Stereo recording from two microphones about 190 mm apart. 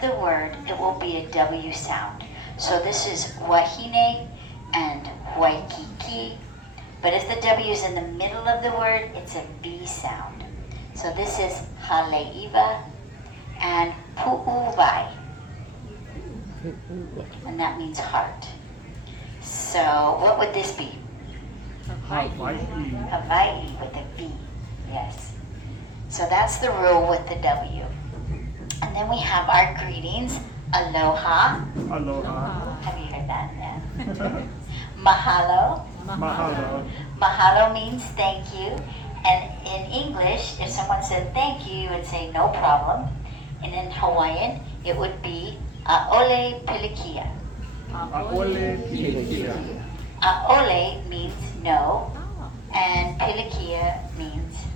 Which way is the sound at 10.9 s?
20° left (ahead or behind).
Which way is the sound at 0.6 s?
20° left (ahead or behind).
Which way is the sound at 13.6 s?
20° left (ahead or behind).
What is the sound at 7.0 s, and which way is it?
A woman's voice, 20° left (ahead or behind).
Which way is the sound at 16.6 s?
30° right (ahead or behind).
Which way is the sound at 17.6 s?
20° left (ahead or behind).